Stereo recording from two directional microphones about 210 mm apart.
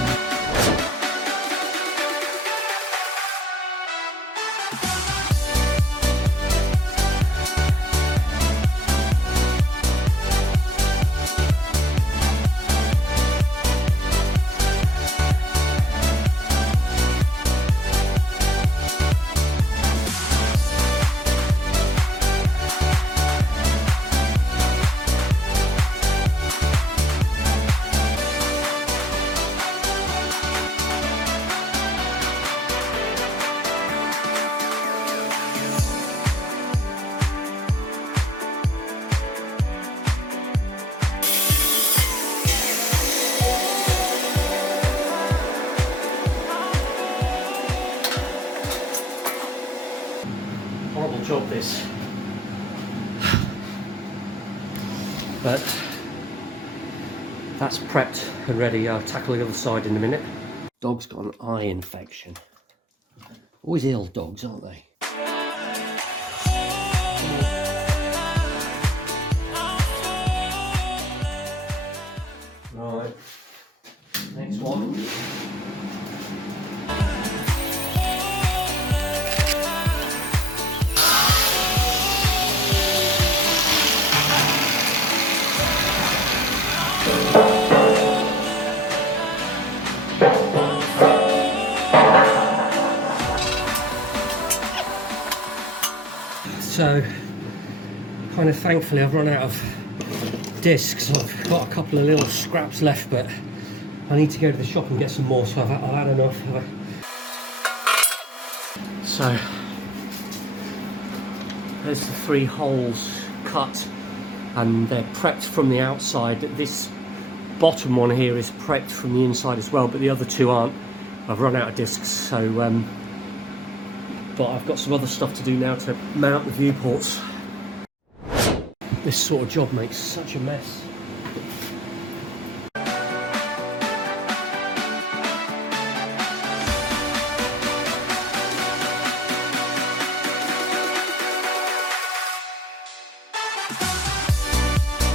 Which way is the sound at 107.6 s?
Centre (ahead or behind).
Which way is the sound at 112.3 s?
5° right (ahead or behind).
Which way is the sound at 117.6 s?
5° right (ahead or behind).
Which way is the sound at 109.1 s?
5° right (ahead or behind).